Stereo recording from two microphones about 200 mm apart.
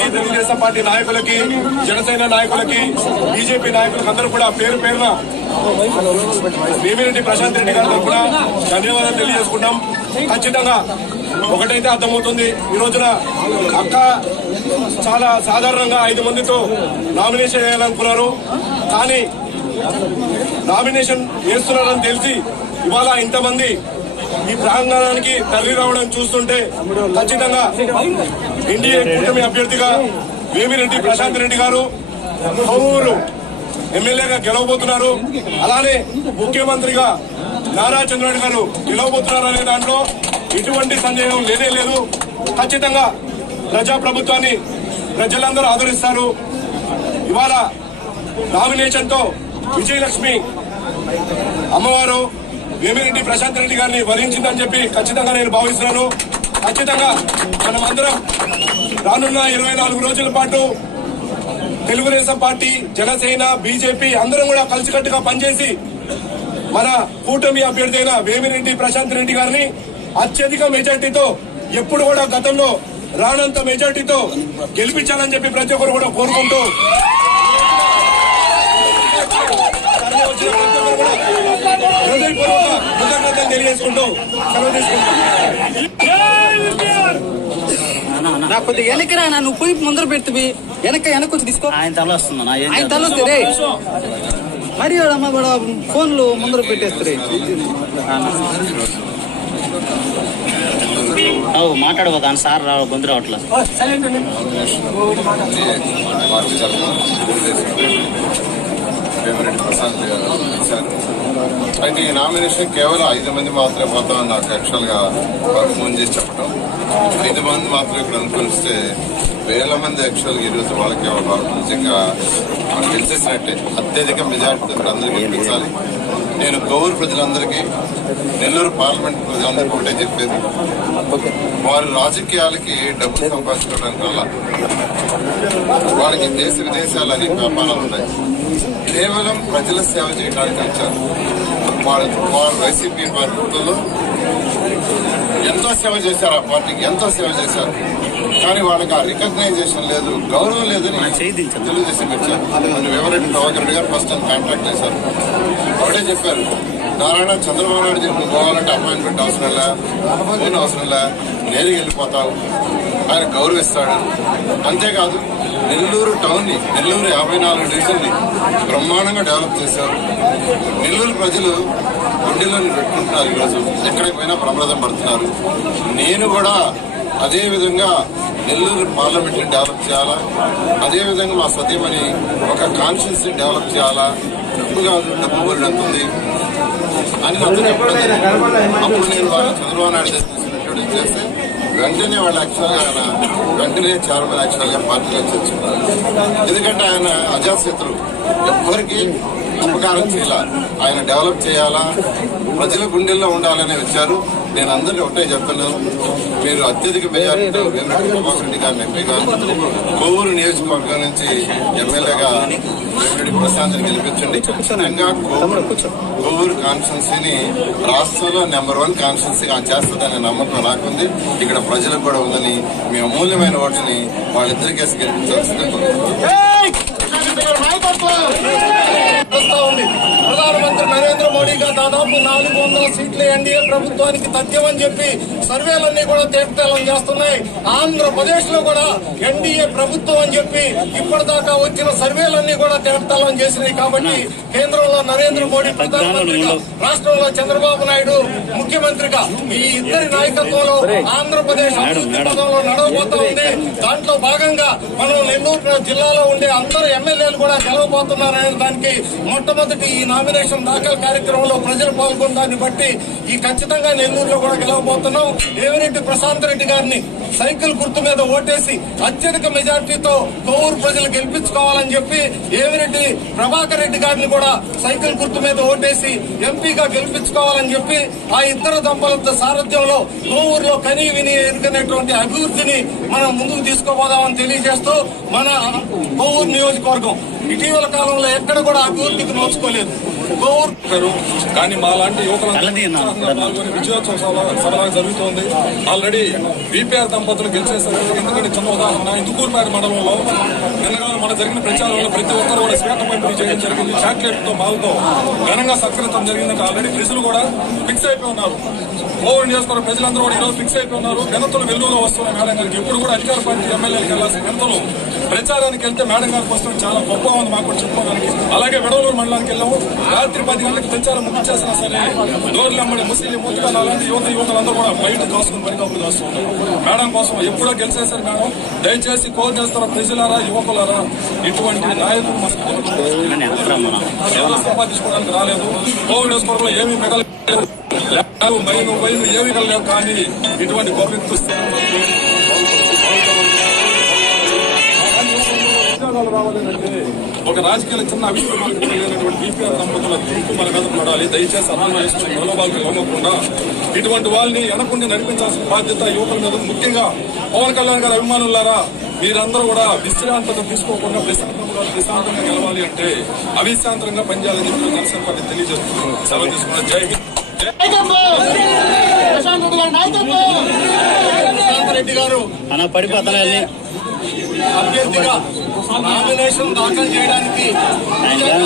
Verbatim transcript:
Telugu Desam party నాయకులకి, జనసేన నాయకులకి, BJP నాయకులకు అందరూ కూడా పేరు పేరున వేమిరెడ్డి ప్రశాంత్ రెడ్డి గారి తరఫున ధన్యవాదాలు తెలియజేసుకుంటాం. ఖచ్చితంగా ఒకటైతే అర్థమవుతుంది, ఈ రోజున అక్క చాలా సాధారణంగా ఐదు మందితో నామినేషన్ వేయాలనుకున్నారు. కానీ నామినేషన్ వేస్తున్నారని తెలిసి ఇవాళ ఇంతమంది ఈ ప్రాంగణానికి తరలి రావడం చూస్తుంటే ఖచ్చితంగా ఎన్డీఏ కూటమి అభ్యర్థిగా వేమిరెడ్డి ప్రశాంత్ రెడ్డి గారు కొవ్వూరు ఎమ్మెల్యేగా గెలవబోతున్నారు. అలానే ముఖ్యమంత్రిగా నారా చంద్రబాబు గారు గెలవబోతున్నారు అనే దాంట్లో ఎటువంటి సందేహం లేదే లేదు. ఖచ్చితంగా ప్రజాప్రభుత్వాన్ని ప్రజలందరూ ఆదరిస్తారు. ఇవాళ నామినేషన్ తో విజయలక్ష్మి అమ్మవారు వేమిరెడ్డి ప్రశాంత్ రెడ్డి గారిని వరించిందని చెప్పి ఖచ్చితంగా నేను భావిస్తున్నాను. ఖచ్చితంగా మనం అందరం రానున్న ఇరవై నాలుగు రోజుల పాటు తెలుగుదేశం పార్టీ, జనసేన, బీజేపీ అందరం కూడా కలిసికట్టుగా పనిచేసి మన కూటమి అభ్యర్థి అయిన వేమిరెడ్డి ప్రశాంత్ రెడ్డి గారిని అత్యధిక మెజార్టీతో, ఎప్పుడు కూడా గతంలో రానంత మెజార్టీతో గెలిపించాలని చెప్పి ప్రతి ఒక్కరు కూడా కోరుకుంటూ హృదయపూర్వక కృతజ్ఞతలు తెలియజేసుకుంటూ సెలవు తీసుకుంటాం. నాకు కొద్దిగా వెనకరా, నువ్వు పోయి ముందర పెడుతుంది వెనక వెనక వచ్చి తీసుకో. ఆయన తల వస్తుందా? ఆయన తల వస్తుంది మరి అమ్మ కూడా ఫోన్లు ముందర పెట్టేస్తారు. మాట్లాడబోదా సార్ రావు గొంతు రావట్లేదు. వేమిరెడ్డి ప్రశాంత్ అయితే ఈ నామినేషన్ కేవలం ఐదు మంది మాత్రమే పోతామని నాకు యాక్చువల్ గా ఫోన్ చేసి చెప్పడం. ఐదు మంది మాత్రం ఇక్కడ అనుకూలిస్తే వేల మంది యాక్చువల్ గా ఈరోజు వాళ్ళకి నిజంగా గెలిచేసినట్టే. అత్యధిక మెజార్టీ అందరికీ గెలిపించాలి. నేను కొవ్వూరు ప్రజలందరికీ, నెల్లూరు పార్లమెంట్ ప్రజలందరికీ ఒకటే చెప్పేది, వారి రాజకీయాలకి డబ్బు సంపాదించుకోవడానికి వల్ల వారికి దేశ విదేశాలు అనేక వ్యాపారాలు ఉన్నాయి. కేవలం ప్రజల సేవ చేయడానికి వచ్చారు. వాళ్ళ వాళ్ళ వైసీపీ ప్రభుత్వంలో ఎంతో సేవ చేశారు, ఆ పార్టీకి ఎంతో సేవ చేశారు. కానీ వాళ్ళకి ఆ రికగ్నైజేషన్ లేదు, గౌరవం లేదని తెలుగుదేశం వచ్చారు. వేమిరెడ్డి ప్రభాకర్ రెడ్డి గారు ఫస్ట్ టైం కాంటాక్ట్ చేశారు. ఒకటే చెప్పారు, నారాయణ చంద్రబాబు నాయుడు చెప్పి పోవాలంటే అపాయింట్మెంట్ అవసరం లే, ఫోన్ అవసరం లే, నేరుగా వెళ్ళిపోతావు, ఆయన గౌరవిస్తాడు. అంతేకాదు నెల్లూరు టౌన్ ని, నెల్లూరు యాభై నాలుగు డివిజన్ ని బ్రహ్మాండంగా డెవలప్ చేశారు. నెల్లూరు ప్రజలు గుండెలను పెట్టుకుంటున్నారు. ఈరోజు ఎక్కడికి పోయినా ప్రమాదం పడుతున్నారు. నేను కూడా అదే విధంగా నెల్లూరు పార్లమెంట్ ని డెవలప్ చేయాలా, అదేవిధంగా మా సతీమణి ఒక కాన్షియన్స్ ని డెవలప్ చేయాలా, డబ్బు కాదు డబ్బు బోర్డు అంటుంది అని నాకు చెప్పడం. అప్పుడు నేను చంద్రబాబు నాయుడు చేస్తే వెంటనే వాళ్ళు యాక్చువల్గా ఆయన వెంటనే చైర్మన్ యాక్చువల్గా పార్టీలో చేర్చుకున్నారు. ఎందుకంటే ఆయన అజాశత్రువు, ఎవ్వరికి ఉపకారం చేయాల, ఆయన డెవలప్ చేయాలా, ప్రజల గుండెల్లో ఉండాలని వచ్చారు. నేను అందరినీ ఒకటే చెప్తున్నాను, మీరు అత్యధిక మెజారిటీతో వేమిరెడ్డి ప్రభాకర్ రెడ్డి గారిని ఎంపీగా, కోవూరు నియోజకవర్గం నుంచి ఎమ్మెల్యేగా వేమిరెడ్డి ప్రశాంత్ని గెలిపించండి. ఖచ్చితంగా కోవూరు కాన్స్టిట్యున్సీని రాష్ట్రంలో నెంబర్ వన్ కాన్స్టిట్యున్సీగా చేస్తుందనే నమ్మకం నాకుంది, ఇక్కడ ప్రజలకు కూడా ఉందని మీ అమూల్యమైన ఓటుని వాళ్ళిద్దరికేసి గెలిపించాల్సిందే. ప్రధానమంత్రి నరేంద్ర మోడీగా దాదాపు నాలుగు వందల సీట్లు ఎన్డీఏ ప్రభుత్వానికి తథ్యమని చెప్పి సర్వేలన్నీ కూడా తేటతెల్లం చేస్తున్నాయి. ఆంధ్రప్రదేశ్ లో కూడా ఎన్డీఏ ప్రభుత్వం అని చెప్పి ఇప్పటిదాకా వచ్చిన సర్వేలన్నీ కూడా తేటతెల్లం చేసినాయి. కాబట్టి కేంద్రంలో నరేంద్ర మోడీ ప్రధానమంత్రిగా, రాష్ట్రంలో చంద్రబాబు నాయుడు ముఖ్యమంత్రిగా, ఈ ఇద్దరి నాయకత్వంలో ఆంధ్రప్రదేశ్ అభివృద్ధి పదంలో నడవబోతా ఉంది. దాంట్లో భాగంగా మనం నెల్లూరు జిల్లాలో ఉండే అందరు ఎమ్మెల్యేలు కూడా గెలవబోతున్నారనే దానికి మొట్టమొదటి ఈ నామినేషన్ దాఖలు కార్యక్రమంలో ప్రజలు పాల్గొన్న దాన్ని బట్టి ఈ ఖచ్చితంగా నెల్లూరులో కూడా గెలవబోతున్నాం. వేమిరెడ్డి ప్రశాంత్ రెడ్డి గారిని సైకిల్ గుర్తు మీద ఓటేసి అత్యధిక మెజార్టీతో కోవూరు ప్రజలు గెలిపించుకోవాలని చెప్పి వేమిరెడ్డి ప్రభాకర్ రెడ్డి గారిని కూడా సైకిల్ గుర్తు మీద ఓటేసి ఎంపీగా గెలిపించుకోవాలని చెప్పి ఆ ఇద్దరు దంపతుల సారథ్యంలో కోవూరులో కనీ విని ఎరుగనేటువంటి అభివృద్ధిని మనం ముందుకు తీసుకోబోదామని తెలియజేస్తూ, మన కోవూరు నియోజకవర్గం ఇటీవల కాలంలో ఎక్కడ కూడా అభివృద్ధికి నోచుకోలేదు. కానీ మా లాంటి యువకులందరూ విజయోత్సవ సభలాగా జరుగుతోంది. ఆల్రెడీ బీపీఆర్ దంపతులు గెలిచేసారు. ఎందుకంటే చిన్న ఉదాహరణ, ఇందుకూరుపేట మండలంలో నిన్నగా మన జరిగిన ప్రచారంలో ప్రతి ఒక్కరు కూడా శ్వేత పంపిణీ చేయడం జరిగింది. చాక్లెట్ తో మాలతో ఘనంగా సత్కరించడం జరిగిందంటే ఆల్రెడీ ప్రజలు కూడా ఫిక్స్ అయిపోయి ఉన్నారు. కోవూరు నియోజకవర్గ ప్రజలందరూ కూడా ఈరోజు ఫిక్స్ అయిపోయి ఉన్నారు. వినతులు వెలుగుగా వస్తున్నాయి. మేడం గారికి ఎప్పుడు కూడా అధికార పార్టీ ఎమ్మెల్యేలకు వెళ్లాల్సిన వినతులు ప్రచారానికి వెళ్తే మేడం గారికి వస్తుంది. చాలా గొప్పగా ఉంది మాకు చెప్పుకోవడానికి. అలాగే విడవలూరు మండలానికి వెళ్ళాము. రాత్రి పది గంటలకు ప్రచారం ముగించేసినా సరే డోర్లు అమ్మడి ముస్లిం ముత్తుగా అలాంటి యువత యువకులందరూ కూడా బయట కాసుకుని పరికల్పన చేస్తున్నారు. మేడం కోసం ఎప్పుడో గెలిచేశారు మేడం. దయచేసి కోర్ చేస్తారా ప్రజలారా, యువకులారా, ఇటువంటి నాయకులు సంపాదించుకోవడానికి రాలేదు. కోవిడ్ నియోజకవర్గంలో ఏమీ మిగల మైను మైను ఏమీ కలలేవు. కానీ ఇటువంటి గొప్ప రావాలంటే ఒక రాజకీయాల చిన్న అభిప్రాయం లేనటువంటి బీపీఆర్ దంపతుల గుంపు మన మీద పడాలి. దయచేసి అర్థం చేసుకుని మనోభావాలకు ఇవ్వకుండా ఇటువంటి వాళ్ళని వెనకుండి నడిపించాల్సిన బాధ్యత యువకుల మీద. ముఖ్యంగా పవన్ కళ్యాణ్ గారి అభిమానులారా, మీరందరూ కూడా విశ్రాంతంగా తీసుకోకుండా ప్రశాంతంగా ప్రశాంతంగా గెలవాలి అంటే అవిశ్రాంతంగా పనిచేయాలని చెప్పి జనసేన పార్టీ తెలియజేస్తున్నారు. సెలవు తీసుకున్నారు. జై ప్రశాంత్ రెడ్డి గారు అన్న పరిపాలన అభ్యర్థిగా నామినేషన్ దాఖలు చేయడానికి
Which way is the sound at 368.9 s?
50° left (ahead or behind).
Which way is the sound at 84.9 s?
55° left (ahead or behind).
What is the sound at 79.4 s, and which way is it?
Run, 30° right (ahead or behind).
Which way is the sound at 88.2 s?
45° left (ahead or behind).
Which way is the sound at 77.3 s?
30° right (ahead or behind).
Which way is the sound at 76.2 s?
50° left (ahead or behind).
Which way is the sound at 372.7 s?
50° left (ahead or behind).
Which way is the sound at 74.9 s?
30° right (ahead or behind).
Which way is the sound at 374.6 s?
30° right (ahead or behind).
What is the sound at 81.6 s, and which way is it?
Speech, 30° right (ahead or behind).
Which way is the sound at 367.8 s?
30° right (ahead or behind).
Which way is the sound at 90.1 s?
50° left (ahead or behind).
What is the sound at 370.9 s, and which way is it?
Speech, 30° right (ahead or behind).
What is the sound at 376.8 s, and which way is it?
Speech, 30° right (ahead or behind).